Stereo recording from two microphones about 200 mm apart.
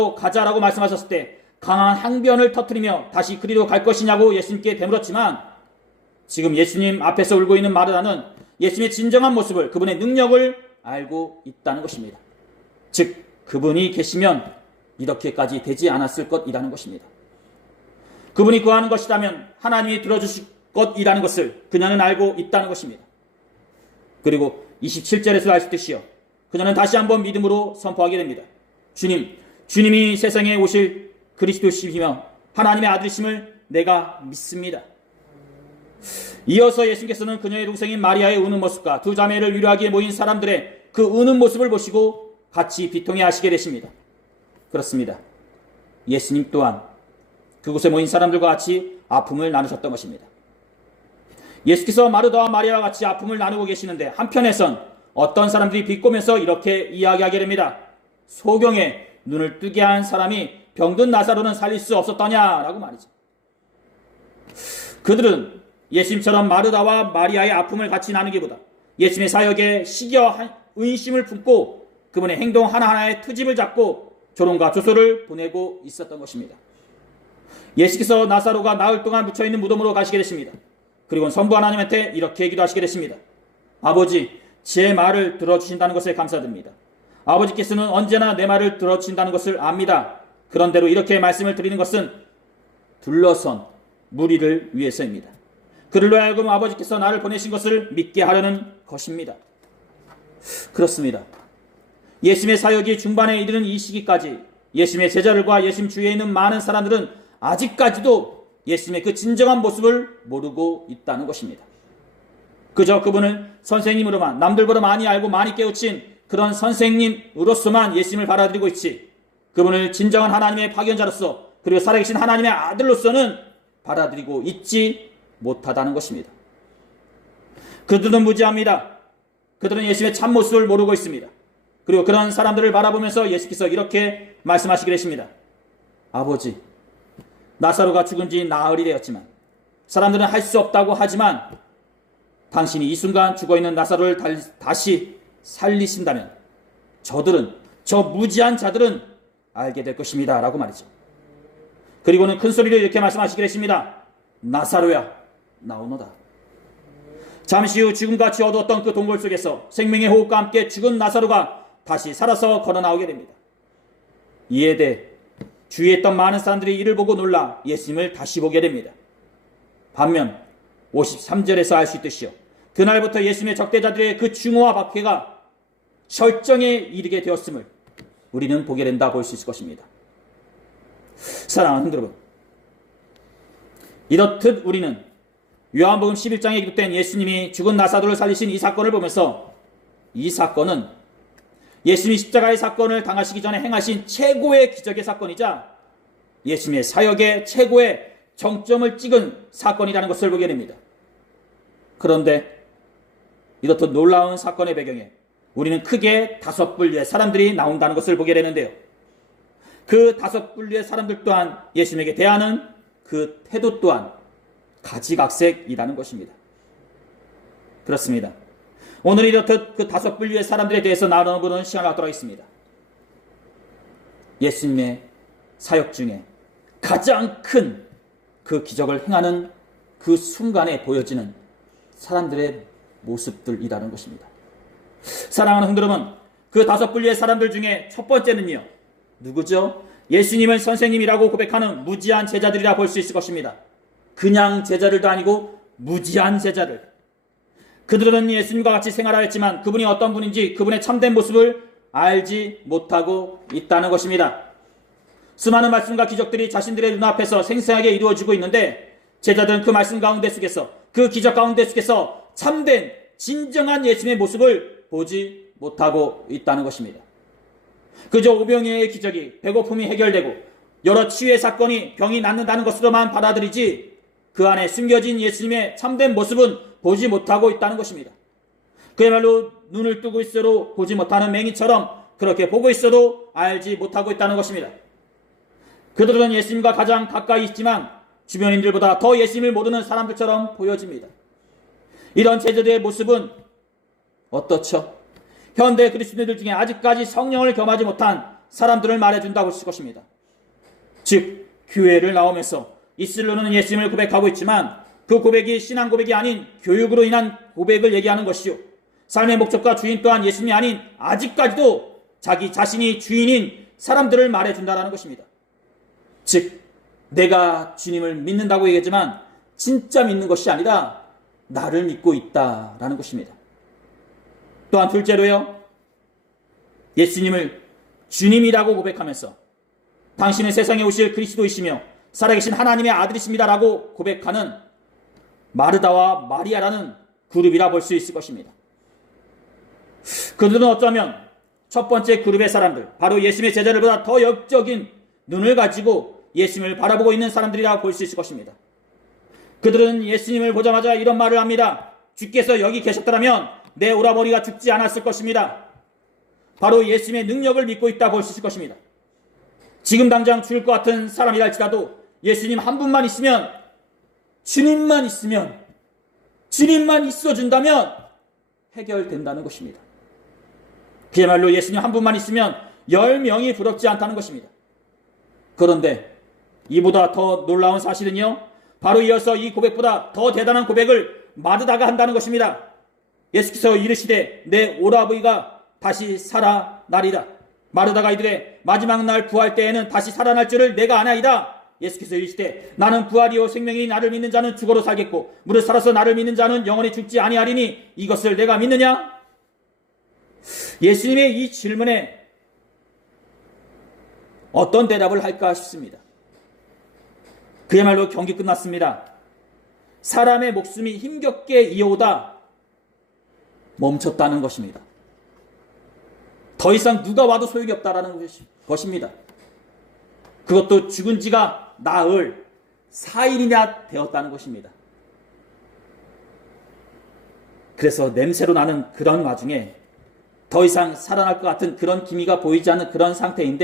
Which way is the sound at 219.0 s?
35° left (ahead or behind).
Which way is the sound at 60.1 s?
30° left (ahead or behind).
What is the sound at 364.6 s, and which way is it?
A man's voice, 30° left (ahead or behind).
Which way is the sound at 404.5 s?
35° left (ahead or behind).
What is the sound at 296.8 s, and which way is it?
A man's voice, 25° left (ahead or behind).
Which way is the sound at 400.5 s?
35° left (ahead or behind).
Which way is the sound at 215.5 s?
35° left (ahead or behind).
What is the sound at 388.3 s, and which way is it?
A man's voice, 30° left (ahead or behind).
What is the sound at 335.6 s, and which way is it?
A man's voice, 30° left (ahead or behind).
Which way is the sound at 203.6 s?
30° left (ahead or behind).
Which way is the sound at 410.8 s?
35° left (ahead or behind).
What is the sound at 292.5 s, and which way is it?
A man's voice, 30° left (ahead or behind).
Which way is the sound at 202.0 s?
30° left (ahead or behind).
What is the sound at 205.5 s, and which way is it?
A man's voice, 35° left (ahead or behind).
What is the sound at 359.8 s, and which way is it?
A man's voice, 30° left (ahead or behind).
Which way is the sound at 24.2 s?
30° left (ahead or behind).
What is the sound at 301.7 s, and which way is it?
A man's voice, 35° left (ahead or behind).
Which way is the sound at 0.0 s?
30° left (ahead or behind).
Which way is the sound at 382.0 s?
40° left (ahead or behind).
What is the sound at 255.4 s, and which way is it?
Speech, 30° left (ahead or behind).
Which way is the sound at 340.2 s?
25° left (ahead or behind).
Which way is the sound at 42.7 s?
30° left (ahead or behind).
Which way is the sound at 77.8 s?
30° left (ahead or behind).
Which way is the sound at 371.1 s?
30° left (ahead or behind).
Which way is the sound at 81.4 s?
35° left (ahead or behind).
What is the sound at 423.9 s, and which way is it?
A man's voice, 35° left (ahead or behind).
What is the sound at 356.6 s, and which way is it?
A man's voice, 35° left (ahead or behind).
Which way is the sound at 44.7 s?
30° left (ahead or behind).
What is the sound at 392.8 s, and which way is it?
A man's voice, 30° left (ahead or behind).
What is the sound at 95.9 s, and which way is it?
A man's voice, 30° left (ahead or behind).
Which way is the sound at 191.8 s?
30° left (ahead or behind).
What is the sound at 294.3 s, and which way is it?
A man's voice, 30° left (ahead or behind).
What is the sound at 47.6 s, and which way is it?
A man's voice, 30° left (ahead or behind).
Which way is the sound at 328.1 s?
25° left (ahead or behind).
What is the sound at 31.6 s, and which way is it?
A man's voice, 30° left (ahead or behind).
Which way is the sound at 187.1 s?
35° left (ahead or behind).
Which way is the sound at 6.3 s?
30° left (ahead or behind).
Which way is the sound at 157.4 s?
35° left (ahead or behind).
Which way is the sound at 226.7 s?
30° left (ahead or behind).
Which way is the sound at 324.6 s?
30° left (ahead or behind).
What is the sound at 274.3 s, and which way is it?
A man's voice, 30° left (ahead or behind).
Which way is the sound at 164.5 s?
30° left (ahead or behind).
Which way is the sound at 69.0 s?
35° left (ahead or behind).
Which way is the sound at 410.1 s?
30° left (ahead or behind).